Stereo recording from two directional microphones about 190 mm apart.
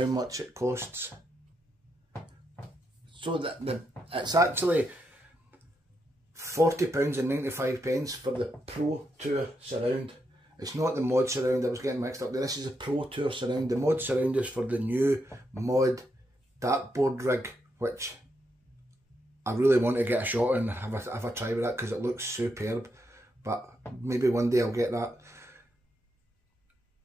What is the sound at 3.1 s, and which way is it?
Speech, 25° right (ahead or behind).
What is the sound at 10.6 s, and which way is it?
Speech, 15° right (ahead or behind).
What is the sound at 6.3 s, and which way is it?
Speech, 15° right (ahead or behind).